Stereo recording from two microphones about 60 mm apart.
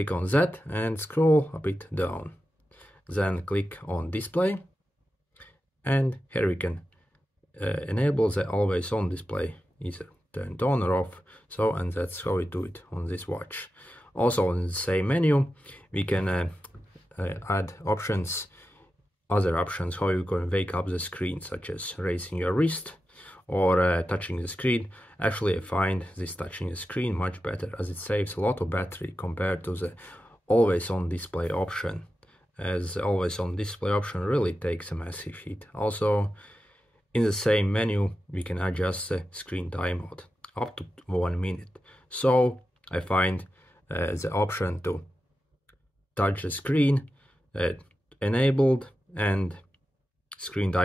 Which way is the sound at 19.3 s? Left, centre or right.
Left.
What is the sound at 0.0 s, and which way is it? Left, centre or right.
Speech, left.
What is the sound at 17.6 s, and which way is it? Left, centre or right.
Speech, left.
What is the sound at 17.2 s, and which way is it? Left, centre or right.
Speech, left.